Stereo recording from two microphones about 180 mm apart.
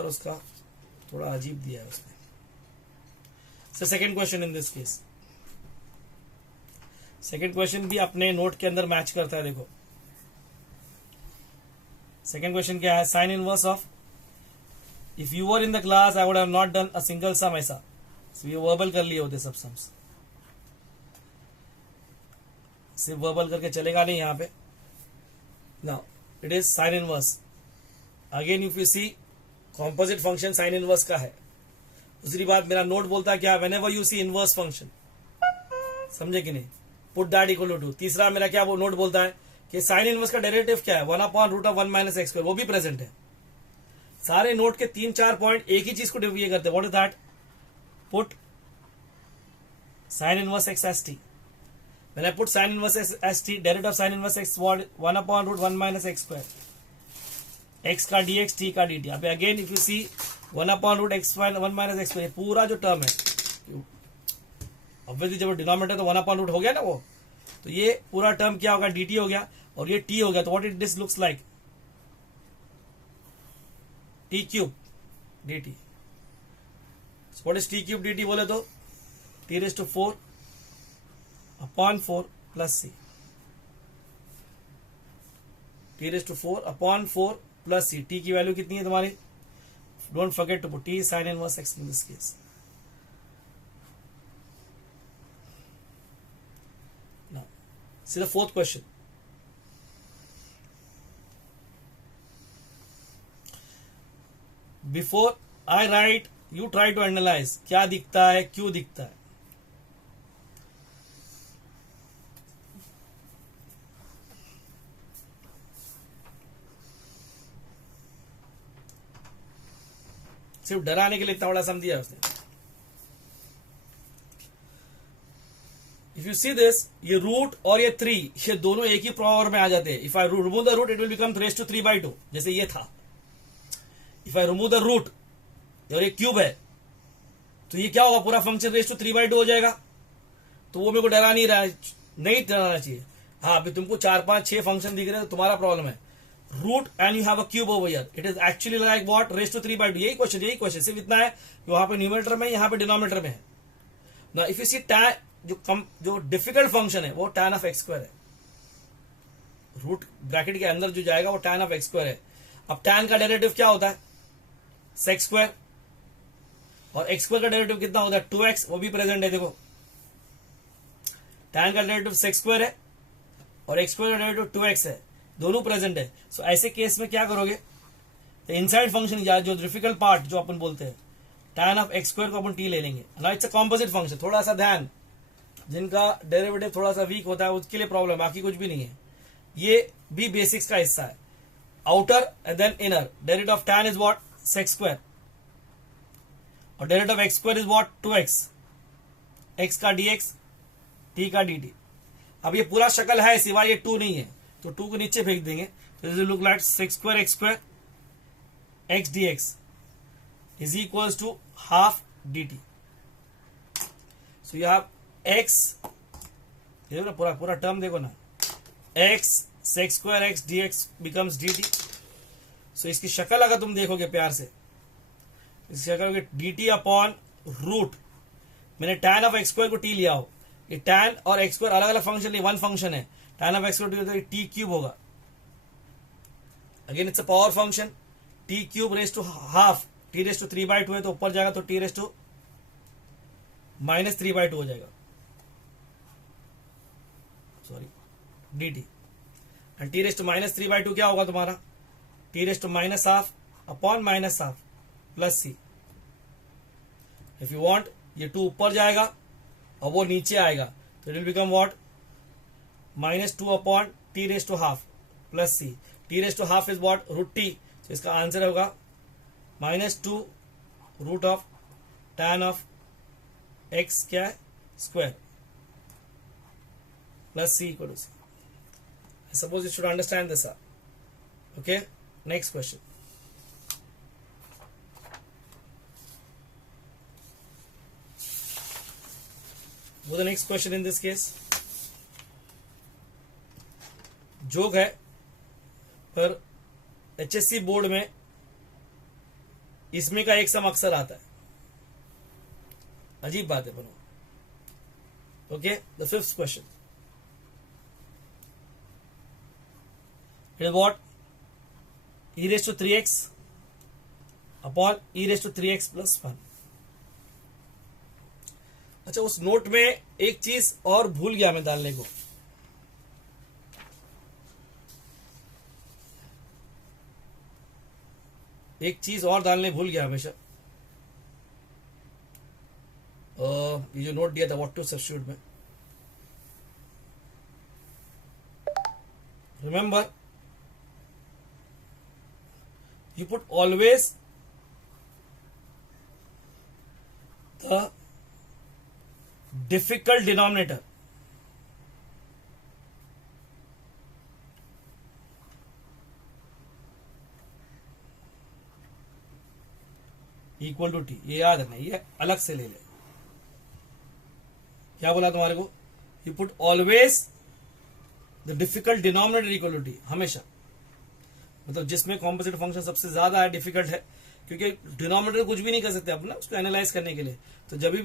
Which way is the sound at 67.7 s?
50° left (ahead or behind).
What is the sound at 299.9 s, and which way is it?
Speech, 55° left (ahead or behind).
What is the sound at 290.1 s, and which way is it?
Speech, 55° left (ahead or behind).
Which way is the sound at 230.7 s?
50° left (ahead or behind).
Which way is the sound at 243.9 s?
50° left (ahead or behind).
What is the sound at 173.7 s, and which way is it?
Speech, 50° left (ahead or behind).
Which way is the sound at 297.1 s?
50° left (ahead or behind).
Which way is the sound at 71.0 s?
40° left (ahead or behind).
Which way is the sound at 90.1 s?
40° left (ahead or behind).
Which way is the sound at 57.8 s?
40° left (ahead or behind).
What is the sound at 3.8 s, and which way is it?
Speech, 50° left (ahead or behind).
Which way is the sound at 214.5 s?
55° left (ahead or behind).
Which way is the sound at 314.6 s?
40° left (ahead or behind).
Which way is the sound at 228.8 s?
50° left (ahead or behind).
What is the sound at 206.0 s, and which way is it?
Speech, 55° left (ahead or behind).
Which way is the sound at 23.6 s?
45° left (ahead or behind).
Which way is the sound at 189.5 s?
55° left (ahead or behind).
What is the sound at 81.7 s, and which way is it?
Speech, 45° left (ahead or behind).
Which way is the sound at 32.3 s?
55° left (ahead or behind).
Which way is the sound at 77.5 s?
55° left (ahead or behind).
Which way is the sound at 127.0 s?
50° left (ahead or behind).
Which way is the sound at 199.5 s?
45° left (ahead or behind).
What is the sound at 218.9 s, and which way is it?
Speech, 50° left (ahead or behind).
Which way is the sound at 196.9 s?
40° left (ahead or behind).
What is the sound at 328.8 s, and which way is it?
Speech, 50° left (ahead or behind).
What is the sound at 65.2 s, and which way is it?
Speech, 45° left (ahead or behind).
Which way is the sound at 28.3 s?
45° left (ahead or behind).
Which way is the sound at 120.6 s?
50° left (ahead or behind).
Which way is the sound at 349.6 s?
45° left (ahead or behind).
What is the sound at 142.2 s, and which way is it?
Speech, 55° left (ahead or behind).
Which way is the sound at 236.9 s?
55° left (ahead or behind).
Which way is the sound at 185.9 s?
60° left (ahead or behind).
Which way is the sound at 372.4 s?
55° left (ahead or behind).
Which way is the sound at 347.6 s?
45° left (ahead or behind).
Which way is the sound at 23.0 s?
40° left (ahead or behind).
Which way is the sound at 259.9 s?
50° left (ahead or behind).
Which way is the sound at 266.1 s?
50° left (ahead or behind).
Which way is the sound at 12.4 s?
40° left (ahead or behind).